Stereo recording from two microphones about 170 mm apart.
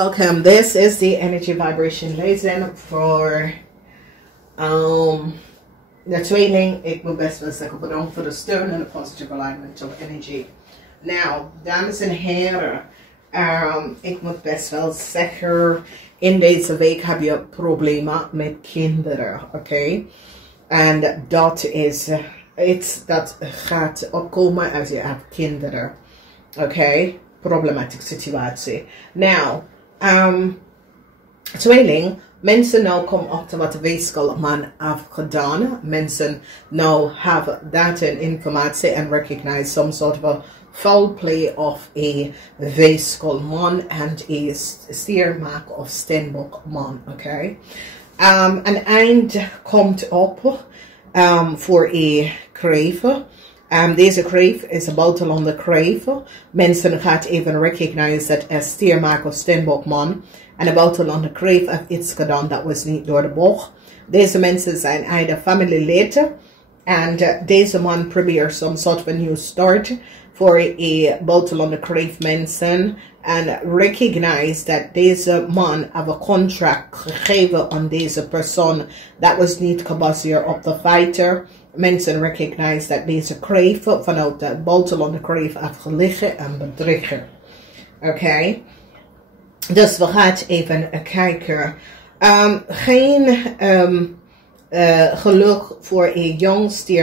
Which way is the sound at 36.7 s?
35° right (ahead or behind).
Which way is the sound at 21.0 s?
35° right (ahead or behind).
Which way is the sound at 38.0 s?
45° right (ahead or behind).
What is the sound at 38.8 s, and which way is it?
Speech, 35° right (ahead or behind).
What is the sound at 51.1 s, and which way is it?
Speech, 45° right (ahead or behind).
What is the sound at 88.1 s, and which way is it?
Speech, 50° right (ahead or behind).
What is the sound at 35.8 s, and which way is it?
Speech, 50° right (ahead or behind).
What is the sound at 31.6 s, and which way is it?
Speech, 40° right (ahead or behind).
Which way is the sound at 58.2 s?
45° right (ahead or behind).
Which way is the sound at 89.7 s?
50° right (ahead or behind).